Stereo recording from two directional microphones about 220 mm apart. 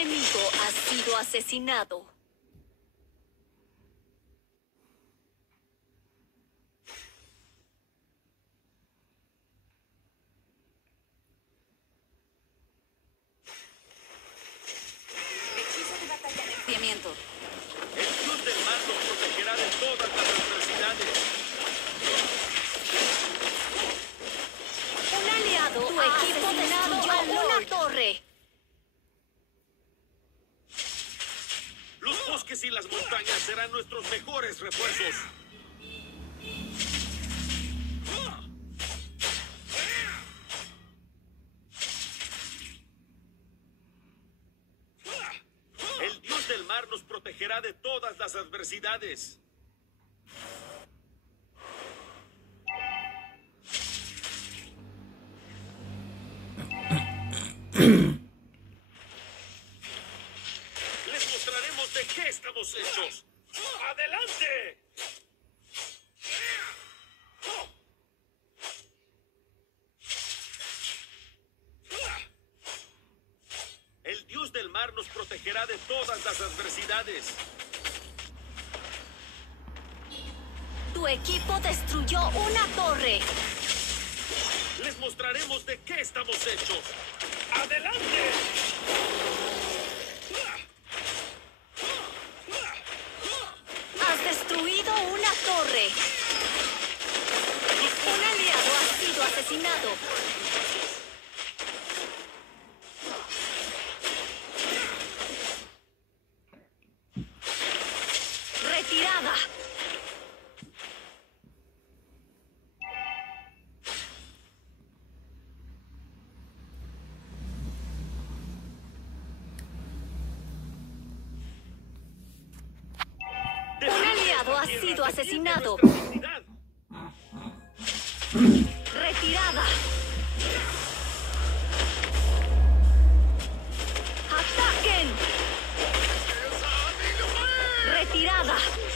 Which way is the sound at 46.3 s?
45° left (ahead or behind).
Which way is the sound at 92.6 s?
45° left (ahead or behind).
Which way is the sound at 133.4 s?
40° left (ahead or behind).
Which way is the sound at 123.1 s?
40° left (ahead or behind).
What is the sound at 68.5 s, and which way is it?
Sneeze, 45° left (ahead or behind).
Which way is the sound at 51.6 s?
45° left (ahead or behind).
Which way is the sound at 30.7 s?
45° left (ahead or behind).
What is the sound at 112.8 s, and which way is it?
Music, 45° left (ahead or behind).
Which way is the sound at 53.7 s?
45° left (ahead or behind).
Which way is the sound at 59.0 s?
45° left (ahead or behind).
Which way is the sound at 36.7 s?
45° left (ahead or behind).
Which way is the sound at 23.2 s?
45° left (ahead or behind).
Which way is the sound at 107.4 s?
45° left (ahead or behind).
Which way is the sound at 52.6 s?
45° left (ahead or behind).